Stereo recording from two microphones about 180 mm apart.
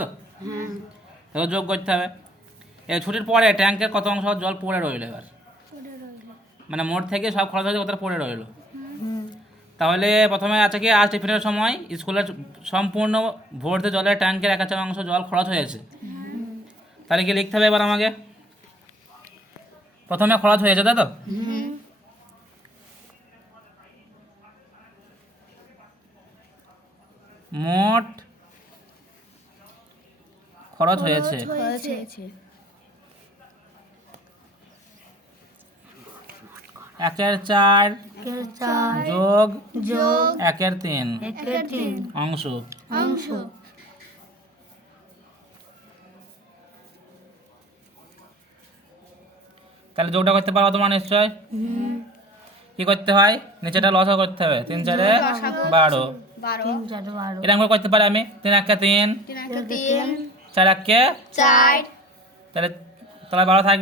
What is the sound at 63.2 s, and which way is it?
A man's voice, 30° right (ahead or behind).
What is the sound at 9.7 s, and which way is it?
Speech, centre (ahead or behind).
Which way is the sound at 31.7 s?
55° left (ahead or behind).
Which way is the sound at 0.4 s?
20° right (ahead or behind).